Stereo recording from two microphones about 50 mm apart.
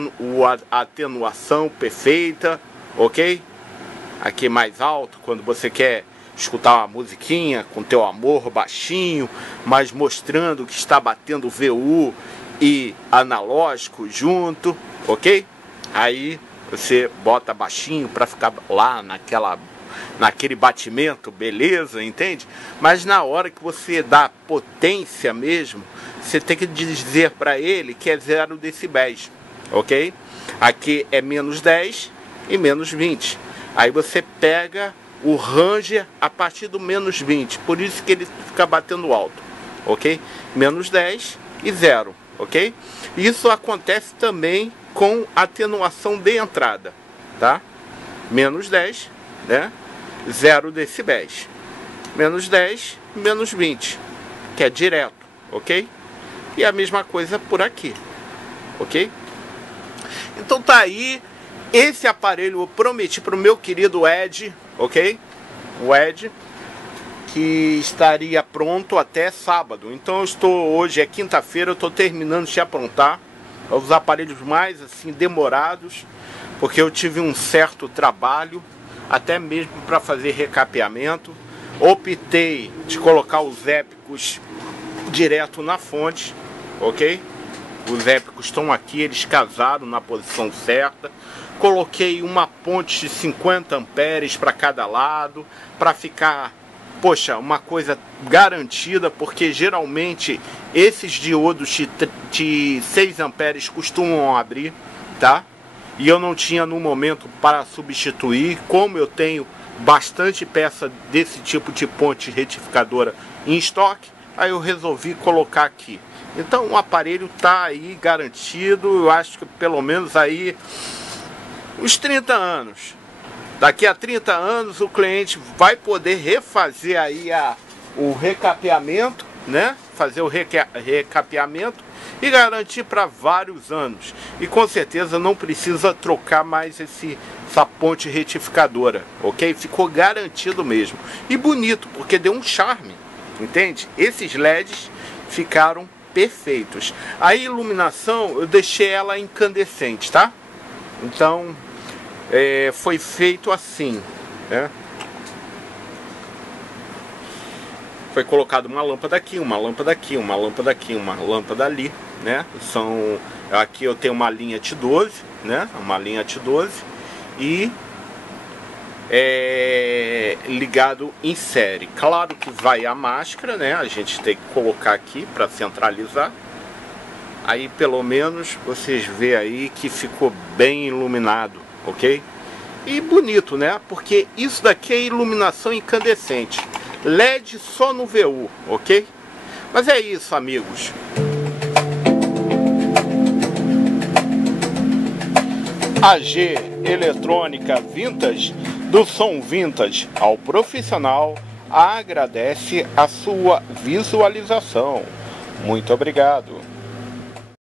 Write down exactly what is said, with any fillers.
a atenuação perfeita, ok? Aqui mais alto, quando você quer escutar uma musiquinha com teu amor baixinho, mas mostrando que está batendo V U e analógico junto, ok? Aí você bota baixinho para ficar lá naquela, naquele batimento, beleza, entende? Mas na hora que você dá potência mesmo, você tem que dizer para ele que é zero decibéis, ok? Aqui é menos dez e menos vinte. Aí você pega o range a partir do menos vinte, por isso que ele fica batendo alto, ok? Menos dez e zero, ok? Isso acontece também com atenuação de entrada, tá? Menos dez, né? zero decibéis. Menos dez, menos vinte, que é direto, ok? E a mesma coisa por aqui, ok? Então tá aí, esse aparelho eu prometi para o meu querido Ed, ok? O Ed, que estaria pronto até sábado. Então eu estou, hoje é quinta-feira, eu estou terminando de aprontar. Os aparelhos mais assim demorados, porque eu tive um certo trabalho, até mesmo para fazer recapeamento. Optei de colocar os épicos direto na fonte, ok? Os épicos estão aqui, eles casaram na posição certa. Coloquei uma ponte de cinquenta amperes para cada lado, para ficar, poxa, uma coisa garantida, porque geralmente esses diodos de, de seis amperes costumam abrir, tá? E eu não tinha no momento para substituir, como eu tenho bastante peça desse tipo de ponte retificadora em estoque, aí eu resolvi colocar aqui. Então o aparelho tá aí garantido, eu acho que pelo menos aí uns trinta anos. Daqui a trinta anos o cliente vai poder refazer aí a, o recapeamento, né? Fazer o reca, recapeamento e garantir para vários anos. E com certeza não precisa trocar mais esse, essa ponte retificadora, ok? Ficou garantido mesmo. E bonito, porque deu um charme, entende? Esses L E Ds ficaram perfeitos. A iluminação eu deixei ela incandescente, tá? Então é, foi feito assim, né? Foi colocado uma lâmpada aqui, uma lâmpada aqui, uma lâmpada aqui, uma lâmpada ali, né? São, aqui eu tenho uma linha T doze, né? Uma linha T doze e é, ligado em série. Claro que vai a máscara, né? A gente tem que colocar aqui para centralizar. Aí pelo menos vocês vê aí que ficou bem iluminado, ok? E bonito, né? Porque isso daqui é iluminação incandescente. L E D só no V U, ok? Mas é isso, amigos. A G Eletrônica Vintage, do som vintage ao profissional, agradece a sua visualização. Muito obrigado.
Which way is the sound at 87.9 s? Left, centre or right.
Centre.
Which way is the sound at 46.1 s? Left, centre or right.
Centre.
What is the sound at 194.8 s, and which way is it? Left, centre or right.
Music, right.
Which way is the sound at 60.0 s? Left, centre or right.
Centre.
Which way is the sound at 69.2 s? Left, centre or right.
Centre.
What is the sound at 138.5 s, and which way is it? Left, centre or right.
Speech, centre.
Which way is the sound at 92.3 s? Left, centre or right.
Centre.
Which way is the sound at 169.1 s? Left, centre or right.
Centre.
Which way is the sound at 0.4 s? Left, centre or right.
Centre.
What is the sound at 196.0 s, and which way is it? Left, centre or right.
Speech, centre.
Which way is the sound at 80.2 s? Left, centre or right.
Centre.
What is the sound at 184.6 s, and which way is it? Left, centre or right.
Speech, centre.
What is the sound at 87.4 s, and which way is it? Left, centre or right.
Vehicle, right.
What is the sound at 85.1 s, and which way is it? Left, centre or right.
Speech, centre.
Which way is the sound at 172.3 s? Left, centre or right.
Centre.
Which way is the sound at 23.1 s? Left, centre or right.
Centre.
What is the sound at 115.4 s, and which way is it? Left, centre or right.
Speech, centre.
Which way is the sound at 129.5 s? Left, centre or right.
Centre.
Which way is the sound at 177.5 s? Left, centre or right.
Centre.